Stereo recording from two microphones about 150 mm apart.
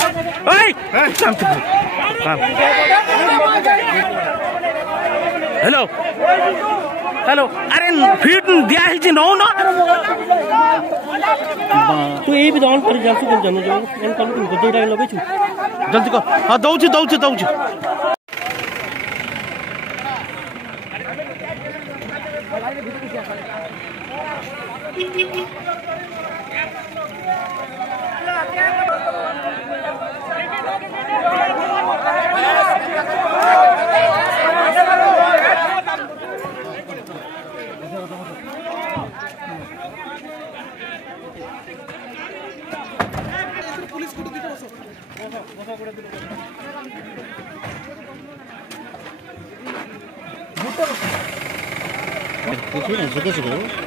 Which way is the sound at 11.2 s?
Centre (ahead or behind).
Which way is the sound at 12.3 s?
60° right (ahead or behind).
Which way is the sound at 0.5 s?
15° left (ahead or behind).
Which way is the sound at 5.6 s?
20° left (ahead or behind).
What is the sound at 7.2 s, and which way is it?
A man's voice, 10° left (ahead or behind).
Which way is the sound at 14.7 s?
55° right (ahead or behind).